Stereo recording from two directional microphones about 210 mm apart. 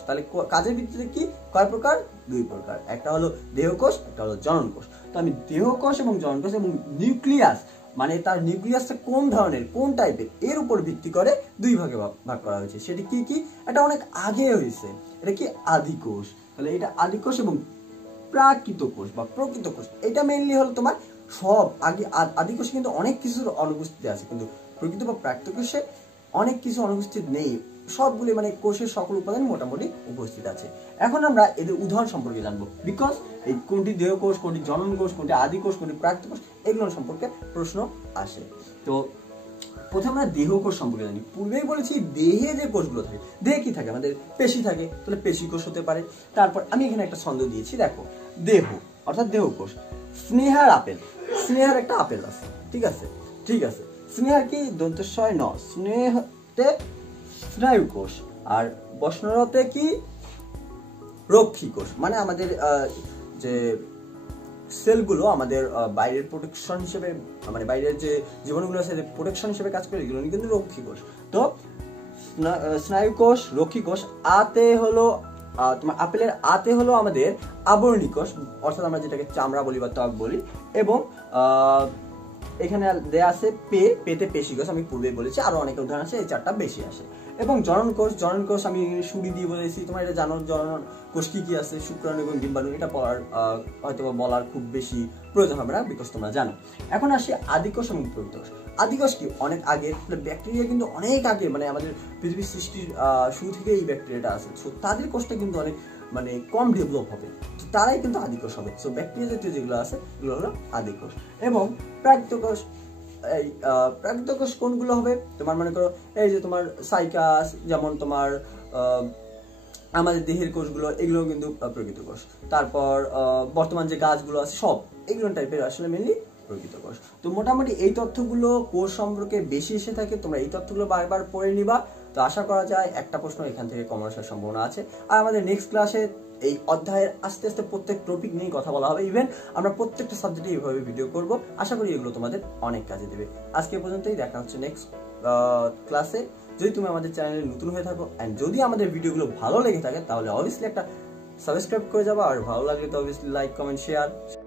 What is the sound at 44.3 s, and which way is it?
Speech, 15° left (ahead or behind).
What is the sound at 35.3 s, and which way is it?
Speech, 15° left (ahead or behind).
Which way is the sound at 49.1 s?
Centre (ahead or behind).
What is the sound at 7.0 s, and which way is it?
Speech, 5° left (ahead or behind).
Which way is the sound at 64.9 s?
15° left (ahead or behind).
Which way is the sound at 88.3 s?
15° left (ahead or behind).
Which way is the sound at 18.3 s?
5° left (ahead or behind).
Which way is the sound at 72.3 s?
Centre (ahead or behind).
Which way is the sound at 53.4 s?
15° left (ahead or behind).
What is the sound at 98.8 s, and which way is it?
Speech, 15° left (ahead or behind).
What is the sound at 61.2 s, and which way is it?
Speech, 15° left (ahead or behind).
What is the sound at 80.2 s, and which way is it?
Speech, 5° left (ahead or behind).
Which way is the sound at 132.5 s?
15° left (ahead or behind).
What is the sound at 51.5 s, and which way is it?
Speech, 15° left (ahead or behind).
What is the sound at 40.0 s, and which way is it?
Speech, 10° left (ahead or behind).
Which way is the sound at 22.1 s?
15° left (ahead or behind).